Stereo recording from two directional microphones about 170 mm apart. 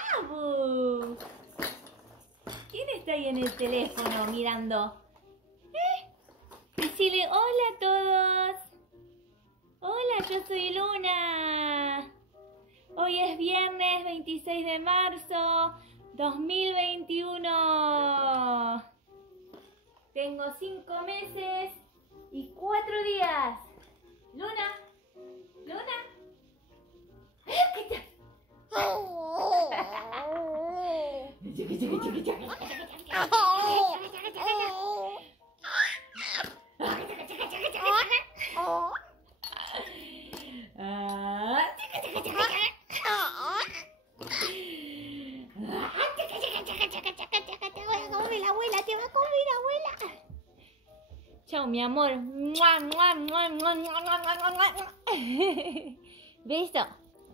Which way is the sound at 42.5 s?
45° right (ahead or behind).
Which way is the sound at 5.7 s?
45° right (ahead or behind).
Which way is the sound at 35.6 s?
5° right (ahead or behind).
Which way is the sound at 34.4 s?
10° right (ahead or behind).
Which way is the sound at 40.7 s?
35° right (ahead or behind).